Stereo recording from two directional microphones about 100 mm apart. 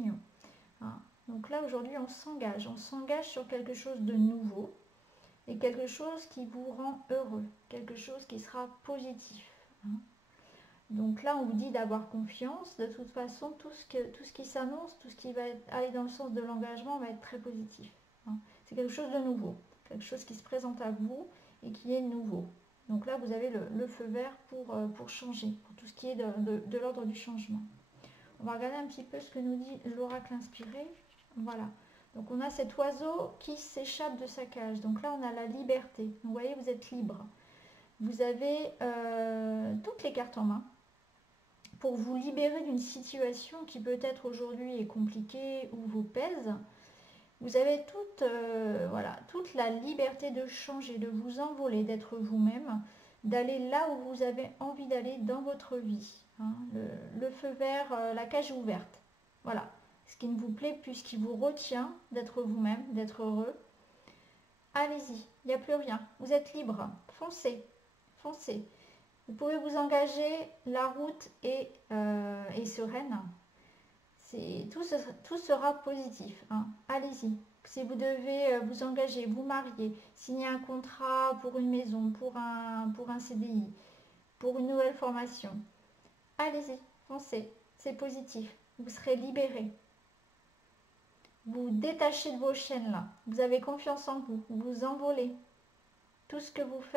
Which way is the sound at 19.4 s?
20° left (ahead or behind).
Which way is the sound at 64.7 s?
15° left (ahead or behind).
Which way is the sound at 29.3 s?
20° left (ahead or behind).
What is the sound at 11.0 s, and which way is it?
Speech, 25° left (ahead or behind).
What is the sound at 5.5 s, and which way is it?
Speech, 20° left (ahead or behind).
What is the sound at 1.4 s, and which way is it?
Speech, 25° left (ahead or behind).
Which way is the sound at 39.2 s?
10° left (ahead or behind).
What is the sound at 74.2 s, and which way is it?
Speech, 25° left (ahead or behind).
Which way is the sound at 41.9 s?
20° left (ahead or behind).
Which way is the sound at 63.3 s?
5° left (ahead or behind).